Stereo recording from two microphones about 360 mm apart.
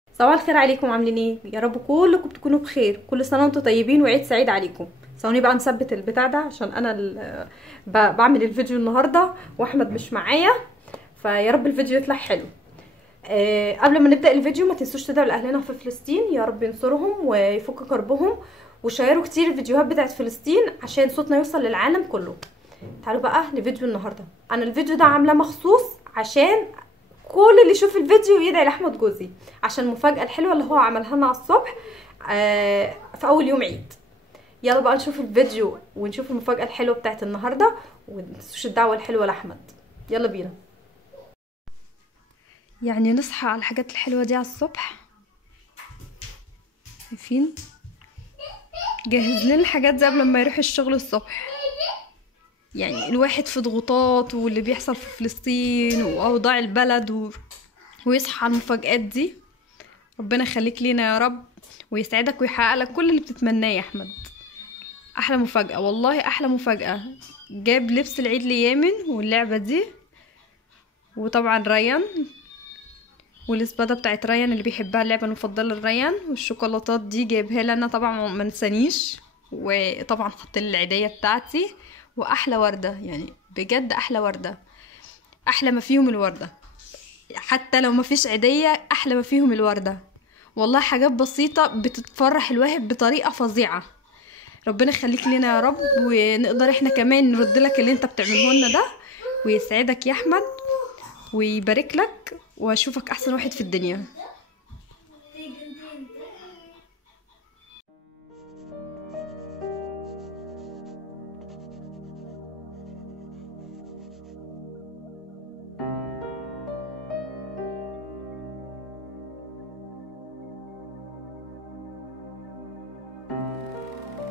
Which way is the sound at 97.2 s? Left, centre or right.
Left.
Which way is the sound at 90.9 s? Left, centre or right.
Left.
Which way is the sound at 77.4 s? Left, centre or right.
Centre.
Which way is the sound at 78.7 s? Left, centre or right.
Left.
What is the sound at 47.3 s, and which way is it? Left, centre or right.
Speech, left.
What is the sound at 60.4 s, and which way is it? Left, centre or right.
Speech, left.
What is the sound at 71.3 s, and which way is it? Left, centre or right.
Speech, centre.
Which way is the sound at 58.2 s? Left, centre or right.
Centre.